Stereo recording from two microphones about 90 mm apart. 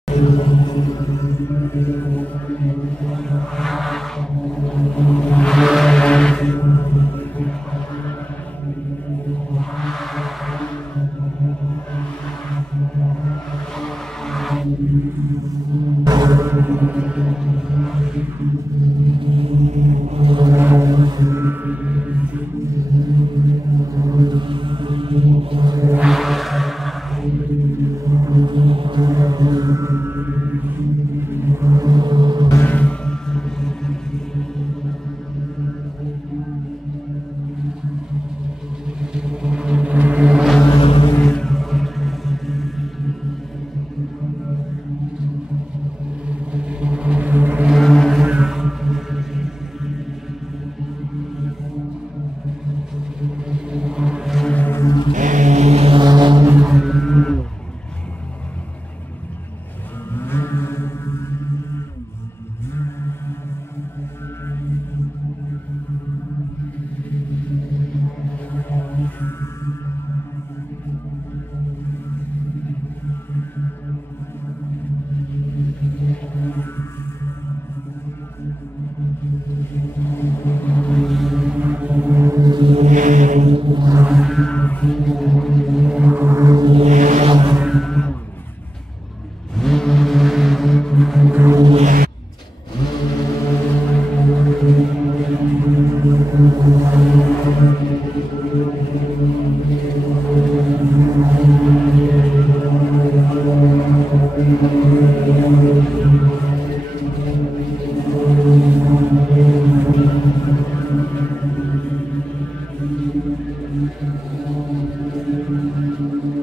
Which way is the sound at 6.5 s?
25° left (ahead or behind).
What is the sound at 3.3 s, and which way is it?
Vehicle, 5° left (ahead or behind).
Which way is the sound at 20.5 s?
30° right (ahead or behind).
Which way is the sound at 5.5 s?
Centre (ahead or behind).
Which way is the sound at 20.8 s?
45° right (ahead or behind).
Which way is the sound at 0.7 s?
35° left (ahead or behind).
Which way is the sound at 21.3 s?
25° right (ahead or behind).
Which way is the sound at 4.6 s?
10° left (ahead or behind).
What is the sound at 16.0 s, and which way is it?
Music, 45° right (ahead or behind).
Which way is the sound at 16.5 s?
20° right (ahead or behind).